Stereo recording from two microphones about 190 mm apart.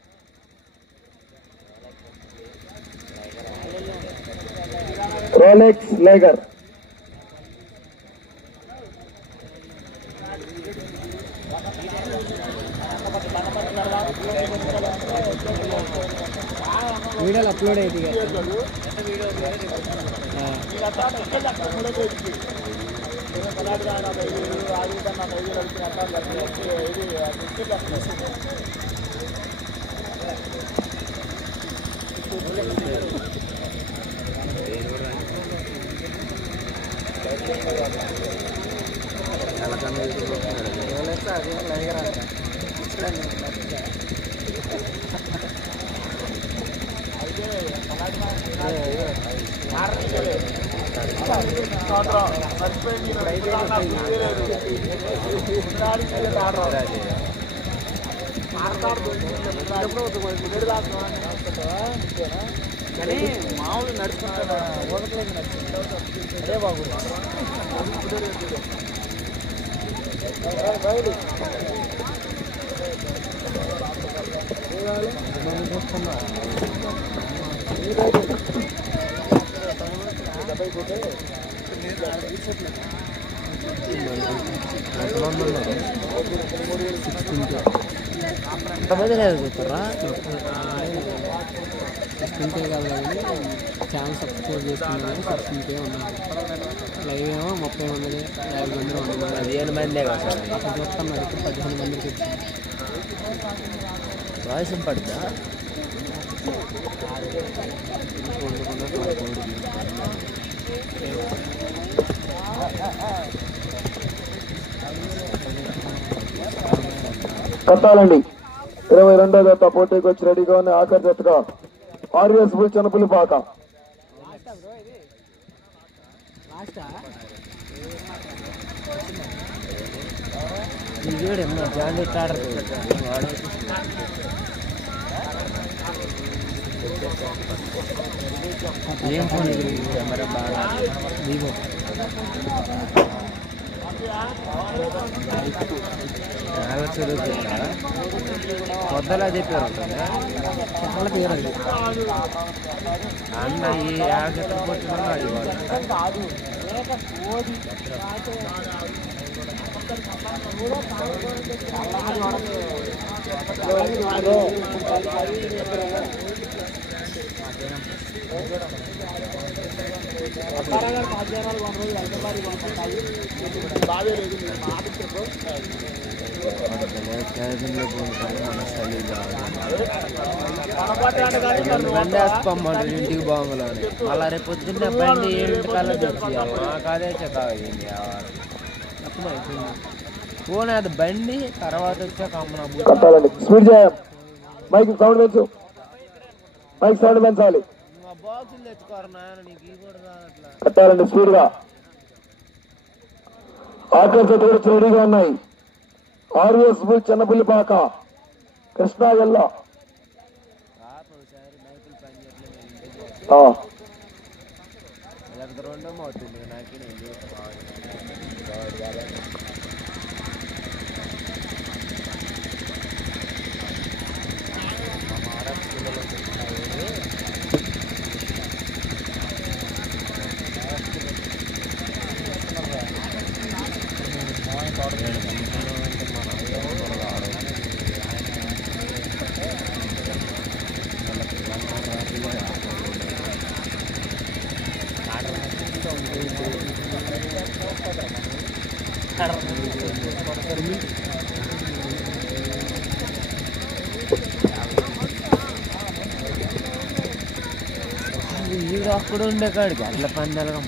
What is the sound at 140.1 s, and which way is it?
Speech, 30° left (ahead or behind).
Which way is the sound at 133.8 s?
55° left (ahead or behind).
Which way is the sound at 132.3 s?
55° left (ahead or behind).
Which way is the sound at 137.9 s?
55° left (ahead or behind).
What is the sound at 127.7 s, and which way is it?
Vehicle, 55° left (ahead or behind).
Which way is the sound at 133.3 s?
55° left (ahead or behind).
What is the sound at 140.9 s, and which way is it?
Speech, 55° left (ahead or behind).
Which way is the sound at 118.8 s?
25° left (ahead or behind).